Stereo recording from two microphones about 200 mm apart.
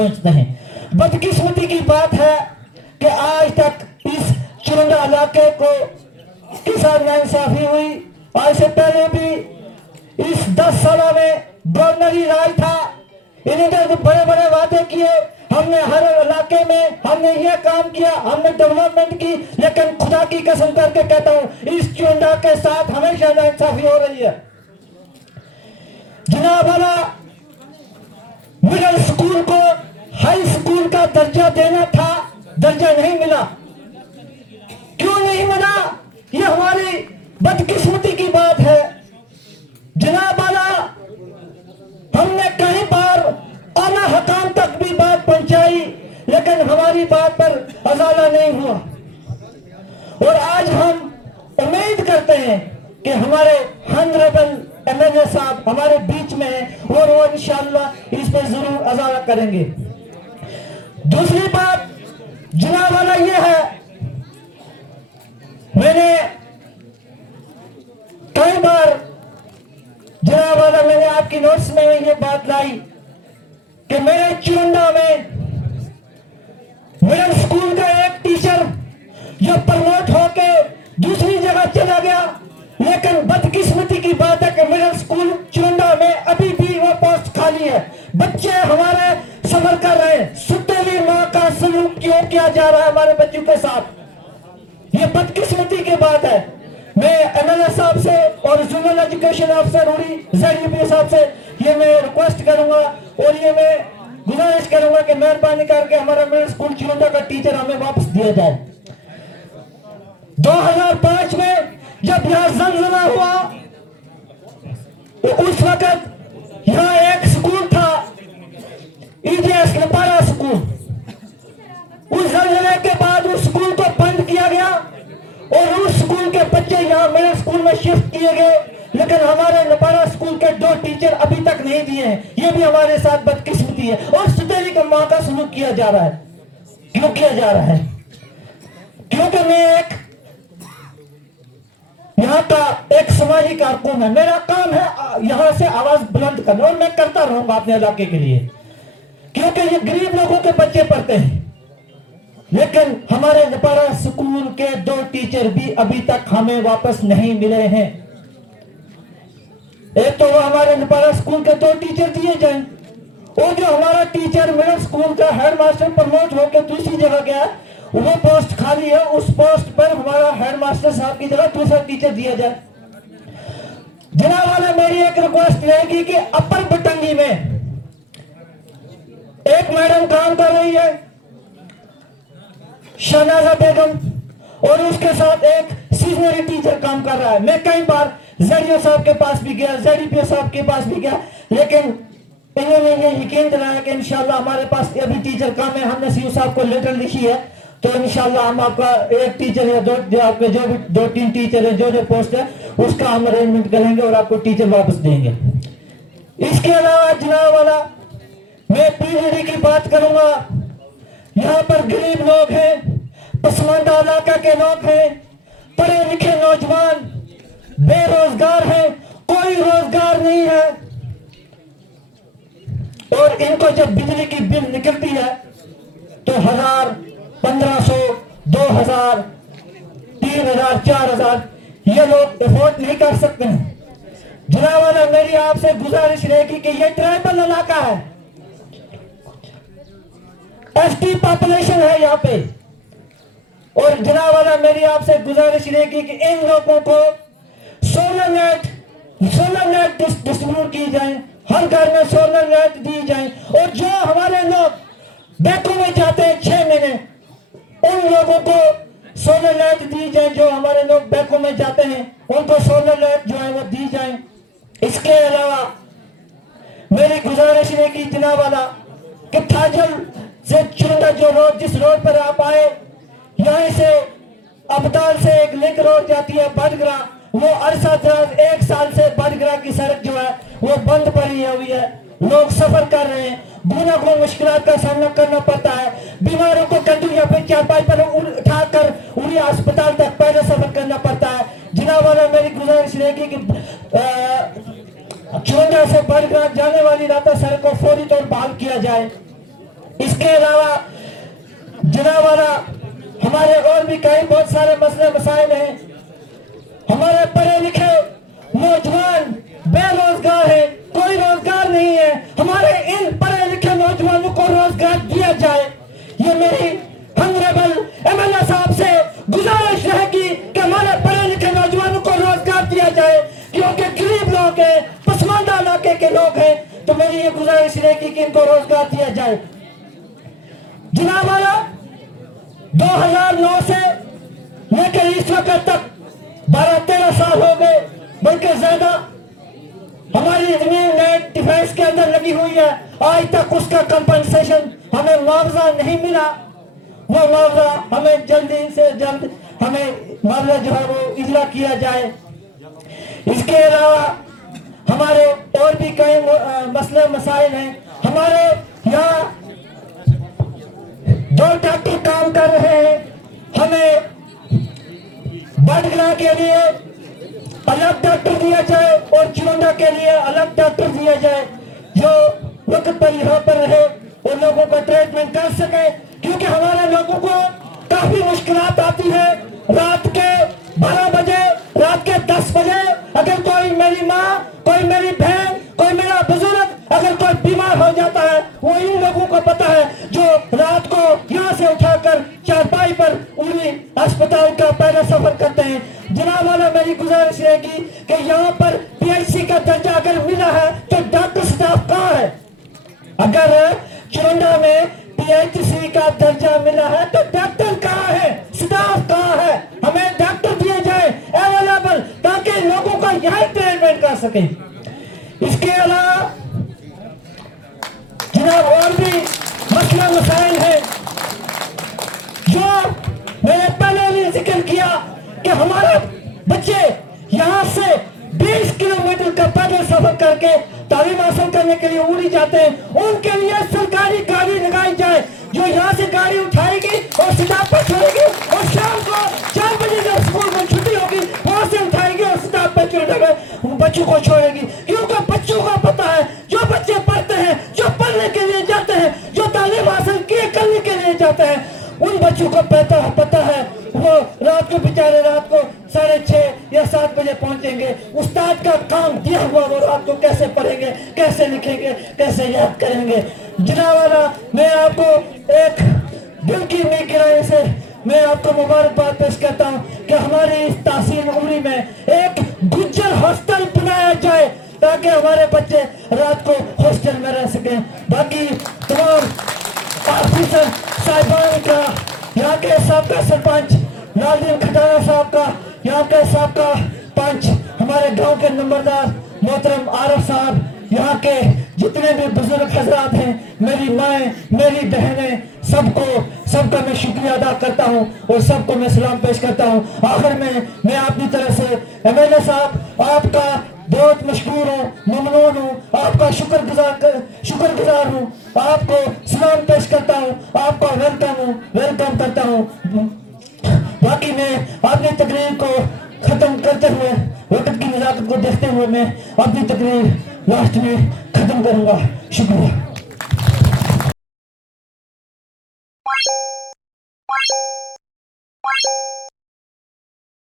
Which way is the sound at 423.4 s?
35° left (ahead or behind).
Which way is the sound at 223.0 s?
35° left (ahead or behind).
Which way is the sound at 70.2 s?
35° left (ahead or behind).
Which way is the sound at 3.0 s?
35° left (ahead or behind).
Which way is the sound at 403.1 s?
35° left (ahead or behind).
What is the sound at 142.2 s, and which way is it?
Speech, 35° left (ahead or behind).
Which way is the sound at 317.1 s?
35° left (ahead or behind).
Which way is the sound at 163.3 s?
35° left (ahead or behind).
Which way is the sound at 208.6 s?
35° left (ahead or behind).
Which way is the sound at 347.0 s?
35° left (ahead or behind).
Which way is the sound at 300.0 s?
35° left (ahead or behind).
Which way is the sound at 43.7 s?
35° left (ahead or behind).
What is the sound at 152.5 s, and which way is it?
Speech, 35° left (ahead or behind).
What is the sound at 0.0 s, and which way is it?
A man's voice, 35° left (ahead or behind).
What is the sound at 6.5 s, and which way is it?
A man's voice, 35° left (ahead or behind).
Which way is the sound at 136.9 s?
35° left (ahead or behind).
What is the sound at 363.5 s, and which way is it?
A man's voice, 35° left (ahead or behind).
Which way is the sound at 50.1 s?
35° left (ahead or behind).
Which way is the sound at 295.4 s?
35° left (ahead or behind).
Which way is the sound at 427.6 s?
35° left (ahead or behind).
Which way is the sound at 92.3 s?
35° left (ahead or behind).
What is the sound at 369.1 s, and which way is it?
Speech, 35° left (ahead or behind).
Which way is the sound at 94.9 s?
35° left (ahead or behind).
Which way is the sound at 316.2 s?
35° left (ahead or behind).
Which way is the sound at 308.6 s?
35° left (ahead or behind).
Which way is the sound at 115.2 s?
35° left (ahead or behind).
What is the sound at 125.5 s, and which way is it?
Music, 35° left (ahead or behind).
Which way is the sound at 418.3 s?
35° left (ahead or behind).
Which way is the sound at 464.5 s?
35° left (ahead or behind).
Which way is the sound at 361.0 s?
35° left (ahead or behind).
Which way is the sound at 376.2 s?
35° left (ahead or behind).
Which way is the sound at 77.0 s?
35° left (ahead or behind).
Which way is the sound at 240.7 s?
35° left (ahead or behind).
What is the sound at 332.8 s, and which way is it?
A man's voice, 35° left (ahead or behind).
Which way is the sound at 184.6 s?
35° left (ahead or behind).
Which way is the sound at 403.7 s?
35° left (ahead or behind).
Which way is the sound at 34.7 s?
35° left (ahead or behind).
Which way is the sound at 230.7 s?
35° left (ahead or behind).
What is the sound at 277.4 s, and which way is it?
Music, 35° left (ahead or behind).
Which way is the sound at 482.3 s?
35° left (ahead or behind).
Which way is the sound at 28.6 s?
35° left (ahead or behind).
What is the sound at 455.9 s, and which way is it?
Music, 35° left (ahead or behind).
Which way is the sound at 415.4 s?
35° left (ahead or behind).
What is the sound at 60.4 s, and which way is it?
Music, 35° left (ahead or behind).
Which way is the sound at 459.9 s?
35° left (ahead or behind).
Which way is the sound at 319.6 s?
35° left (ahead or behind).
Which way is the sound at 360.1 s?
25° left (ahead or behind).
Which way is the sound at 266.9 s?
35° left (ahead or behind).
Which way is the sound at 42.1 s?
35° left (ahead or behind).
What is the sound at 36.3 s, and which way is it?
Speech, 35° left (ahead or behind).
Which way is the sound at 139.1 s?
35° left (ahead or behind).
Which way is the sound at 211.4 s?
35° left (ahead or behind).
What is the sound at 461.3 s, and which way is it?
Speech, 35° left (ahead or behind).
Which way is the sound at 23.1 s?
35° left (ahead or behind).